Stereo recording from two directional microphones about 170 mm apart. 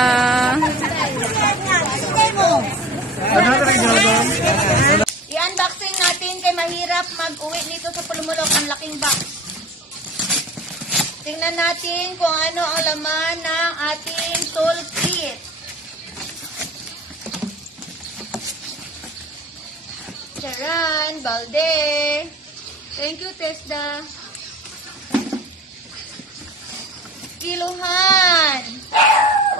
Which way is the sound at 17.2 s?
5° right (ahead or behind).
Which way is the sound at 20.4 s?
20° left (ahead or behind).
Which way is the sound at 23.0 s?
10° left (ahead or behind).